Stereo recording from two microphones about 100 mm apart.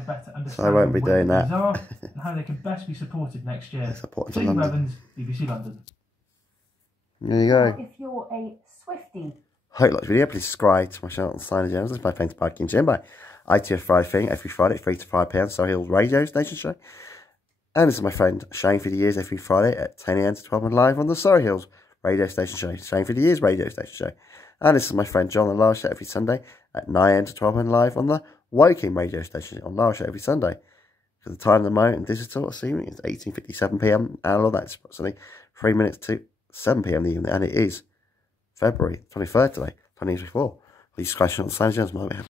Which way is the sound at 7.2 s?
45° left (ahead or behind).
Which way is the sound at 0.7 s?
30° left (ahead or behind).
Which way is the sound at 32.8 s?
5° left (ahead or behind).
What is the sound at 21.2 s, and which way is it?
Speech, 25° left (ahead or behind).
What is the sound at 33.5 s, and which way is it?
Speech, 25° left (ahead or behind).